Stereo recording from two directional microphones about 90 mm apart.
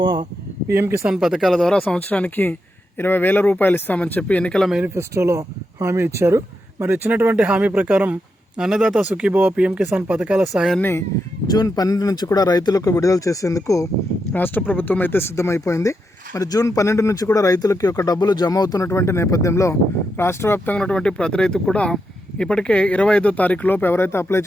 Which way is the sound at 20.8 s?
10° left (ahead or behind).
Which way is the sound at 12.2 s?
45° left (ahead or behind).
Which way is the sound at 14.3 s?
20° left (ahead or behind).